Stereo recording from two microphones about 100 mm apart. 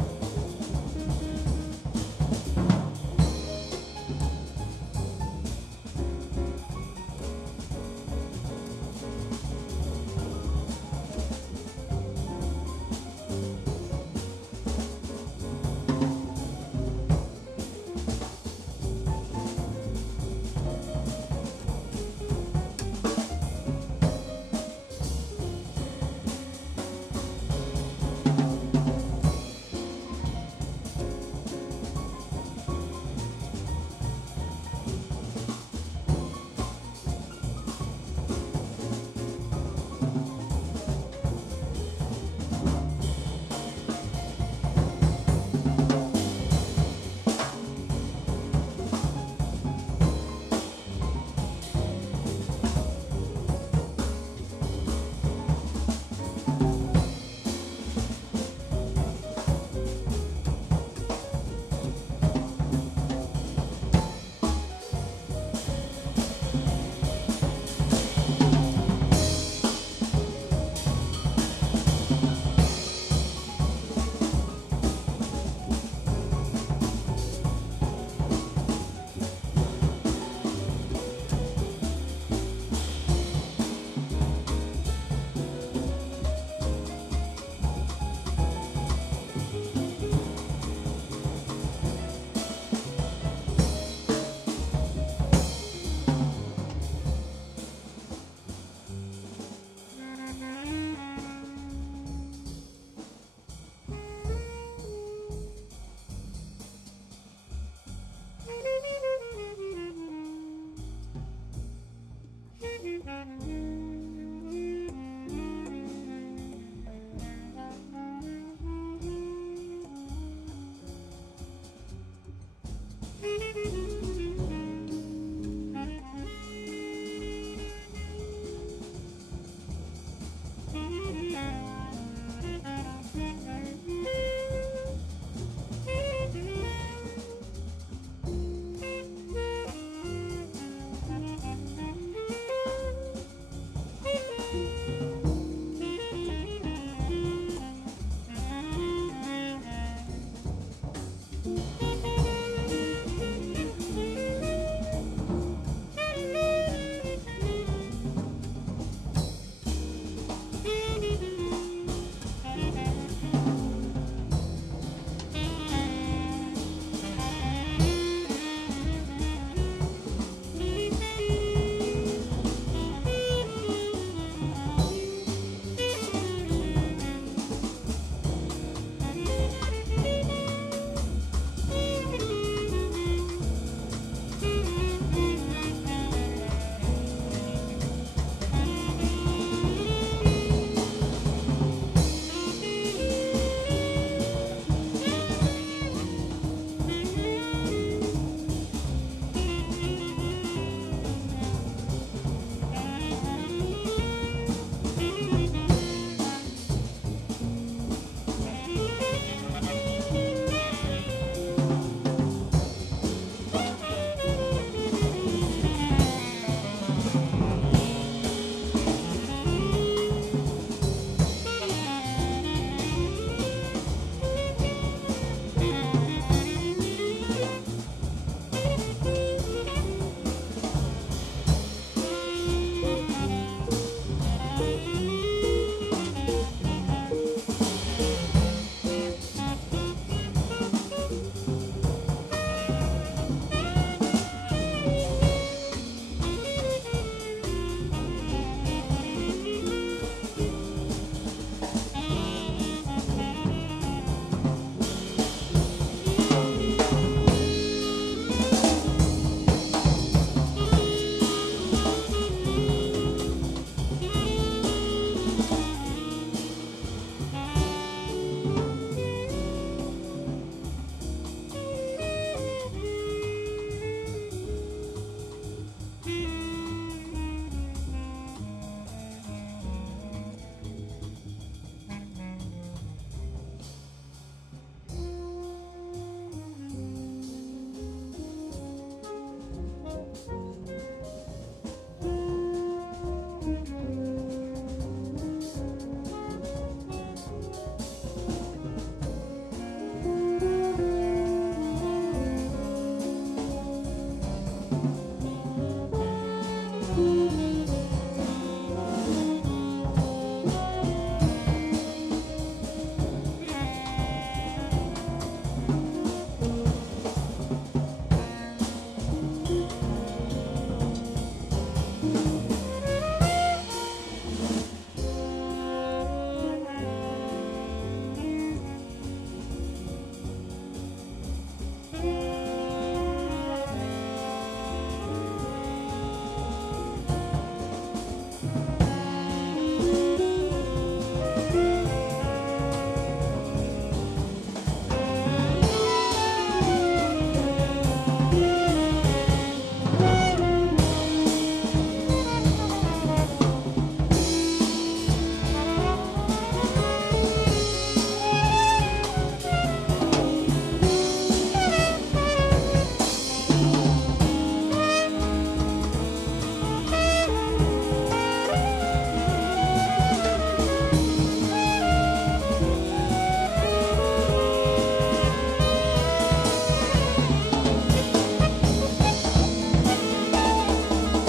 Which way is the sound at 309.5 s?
55° right (ahead or behind).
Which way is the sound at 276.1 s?
25° left (ahead or behind).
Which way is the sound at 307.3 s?
60° right (ahead or behind).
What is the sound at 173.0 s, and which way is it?
Music, 10° left (ahead or behind).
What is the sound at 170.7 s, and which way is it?
Music, 10° left (ahead or behind).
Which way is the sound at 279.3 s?
25° left (ahead or behind).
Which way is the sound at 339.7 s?
50° right (ahead or behind).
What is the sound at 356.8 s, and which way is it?
Music, 30° left (ahead or behind).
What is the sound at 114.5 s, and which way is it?
Music, 15° left (ahead or behind).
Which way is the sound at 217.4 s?
20° left (ahead or behind).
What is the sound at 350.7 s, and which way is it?
Music, 25° left (ahead or behind).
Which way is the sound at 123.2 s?
20° left (ahead or behind).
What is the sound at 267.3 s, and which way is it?
Music, 5° left (ahead or behind).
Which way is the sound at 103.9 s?
35° left (ahead or behind).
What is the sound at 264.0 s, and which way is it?
Music, 10° left (ahead or behind).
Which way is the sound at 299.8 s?
25° left (ahead or behind).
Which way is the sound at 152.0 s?
10° left (ahead or behind).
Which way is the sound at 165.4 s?
10° left (ahead or behind).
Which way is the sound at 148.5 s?
15° left (ahead or behind).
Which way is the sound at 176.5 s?
10° left (ahead or behind).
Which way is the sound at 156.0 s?
5° left (ahead or behind).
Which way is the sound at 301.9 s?
15° left (ahead or behind).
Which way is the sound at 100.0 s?
25° left (ahead or behind).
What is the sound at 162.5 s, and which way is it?
Music, 15° left (ahead or behind).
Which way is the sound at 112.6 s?
15° left (ahead or behind).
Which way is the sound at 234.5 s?
15° left (ahead or behind).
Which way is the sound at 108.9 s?
30° left (ahead or behind).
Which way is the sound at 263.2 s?
25° left (ahead or behind).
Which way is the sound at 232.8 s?
15° left (ahead or behind).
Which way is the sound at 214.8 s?
20° left (ahead or behind).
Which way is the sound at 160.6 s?
10° left (ahead or behind).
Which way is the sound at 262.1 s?
10° left (ahead or behind).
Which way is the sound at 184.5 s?
15° left (ahead or behind).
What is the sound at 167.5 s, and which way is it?
Music, 10° left (ahead or behind).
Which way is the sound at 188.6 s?
20° left (ahead or behind).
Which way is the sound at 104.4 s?
50° left (ahead or behind).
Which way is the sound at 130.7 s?
20° left (ahead or behind).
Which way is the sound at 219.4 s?
20° left (ahead or behind).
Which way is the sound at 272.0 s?
15° left (ahead or behind).